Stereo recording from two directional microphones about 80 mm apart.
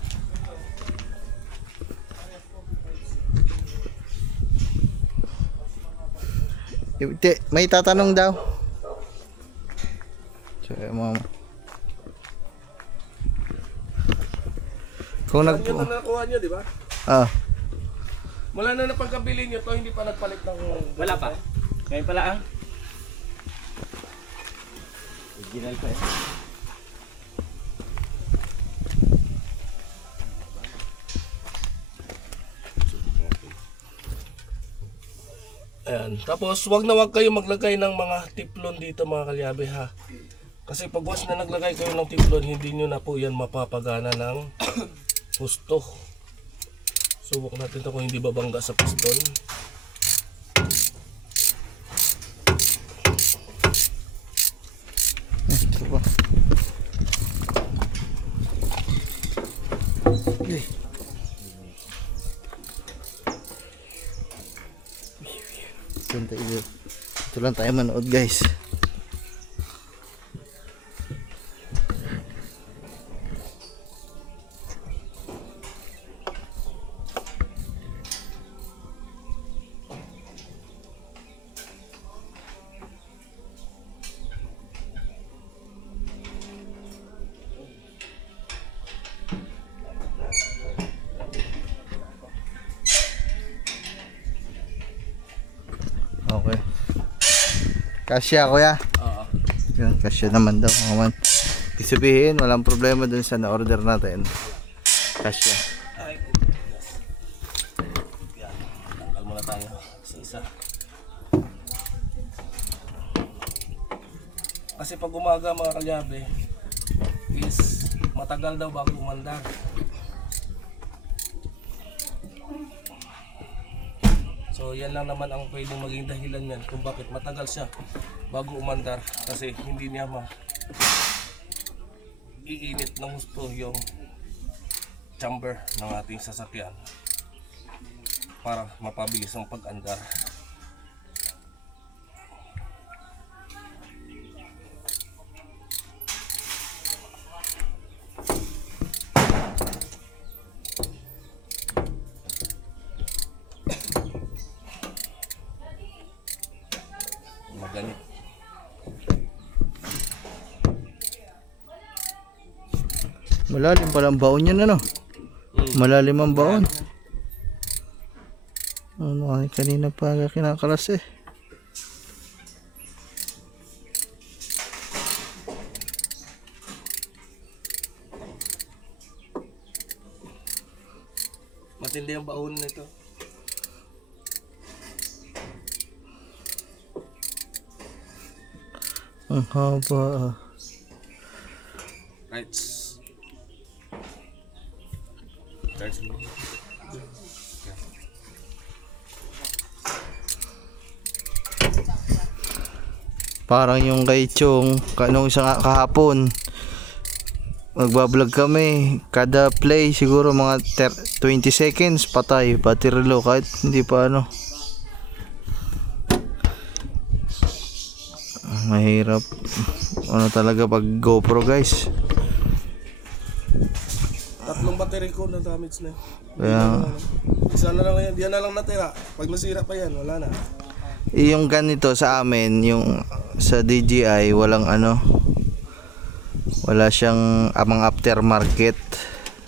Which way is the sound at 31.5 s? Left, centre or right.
Left.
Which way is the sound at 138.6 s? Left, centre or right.
Left.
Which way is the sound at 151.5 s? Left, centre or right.
Centre.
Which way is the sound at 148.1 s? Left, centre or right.
Left.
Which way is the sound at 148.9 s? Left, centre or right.
Centre.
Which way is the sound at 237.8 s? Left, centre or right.
Right.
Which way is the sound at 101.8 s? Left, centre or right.
Centre.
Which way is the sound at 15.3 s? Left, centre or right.
Right.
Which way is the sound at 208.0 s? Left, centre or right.
Right.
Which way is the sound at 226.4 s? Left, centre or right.
Right.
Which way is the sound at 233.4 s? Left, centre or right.
Right.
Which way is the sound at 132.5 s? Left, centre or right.
Centre.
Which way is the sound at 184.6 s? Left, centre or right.
Centre.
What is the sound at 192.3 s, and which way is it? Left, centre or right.
A man's voice, centre.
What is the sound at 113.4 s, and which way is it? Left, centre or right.
Gears, centre.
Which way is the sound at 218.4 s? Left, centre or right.
Right.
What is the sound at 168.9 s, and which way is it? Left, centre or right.
Speech, right.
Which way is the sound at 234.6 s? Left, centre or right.
Right.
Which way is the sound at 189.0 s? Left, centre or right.
Right.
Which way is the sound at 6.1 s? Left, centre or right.
Right.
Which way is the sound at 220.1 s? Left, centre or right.
Right.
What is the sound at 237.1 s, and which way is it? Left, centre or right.
Speech, right.